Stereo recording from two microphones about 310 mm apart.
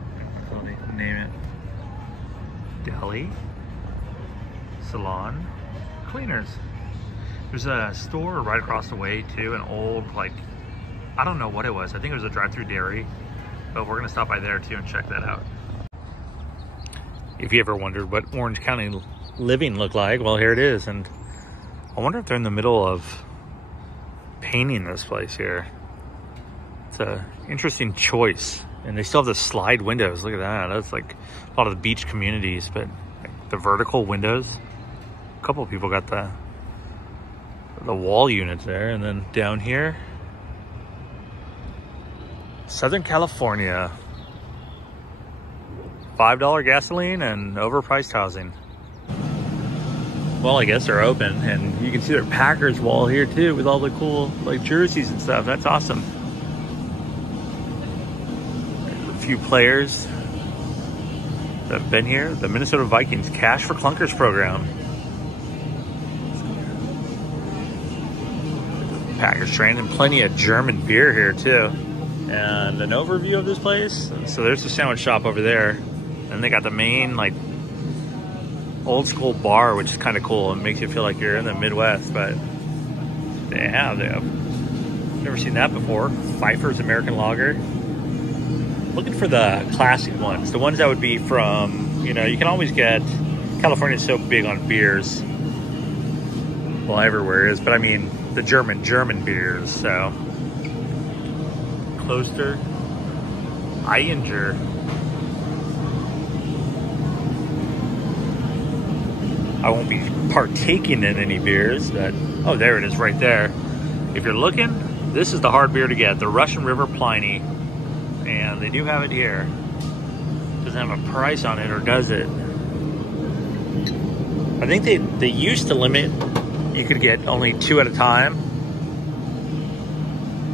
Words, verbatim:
So they name it Deli Salon Cleaners. There's a store right across the way too, an old, like, I don't know what it was. I think it was a drive-through dairy, but we're gonna stop by there too and check that out. If you ever wondered what Orange County living looked like, well, here it is. And I wonder if they're in the middle of painting this place here. It's a interesting choice. And they still have the slide windows. Look at that. That's like a lot of the beach communities, but like the vertical windows. A couple of people got the the wall units there. And then down here, Southern California. five dollar gasoline and overpriced housing. Well, I guess they're open, and you can see their Packers wall here too with all the cool like jerseys and stuff. That's awesome. There's a few players that have been here. The Minnesota Vikings Cash for Clunkers program. Packers train, and plenty of German beer here too. And an overview of this place. So there's the sandwich shop over there. And they got the main, like, old school bar, which is kind of cool. It makes you feel like you're in the Midwest, but they have, they have. Never seen that before. Pfeiffer's American Lager. Looking for the classic ones. The ones that would be from, you know, you can always get, California's so big on beers. Well, everywhere is, but I mean, the German, German beers, so. Kloster, Einger. I won't be partaking in any beers, but oh, there it is right there. If you're looking, this is the hard beer to get, the Russian River Pliny, and they do have it here. Doesn't have a price on it, or does it? I think they they used to limit. You could get only two at a time.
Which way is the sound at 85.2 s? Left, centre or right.
Centre.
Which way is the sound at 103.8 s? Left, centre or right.
Centre.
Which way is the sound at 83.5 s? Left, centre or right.
Centre.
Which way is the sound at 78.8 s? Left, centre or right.
Centre.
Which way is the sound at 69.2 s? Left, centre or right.
Centre.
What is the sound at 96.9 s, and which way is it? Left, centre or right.
Speech, centre.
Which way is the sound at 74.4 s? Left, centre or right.
Centre.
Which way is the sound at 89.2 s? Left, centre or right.
Centre.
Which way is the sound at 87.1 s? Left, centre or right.
Centre.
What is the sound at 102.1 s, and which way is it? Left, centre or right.
Speech, centre.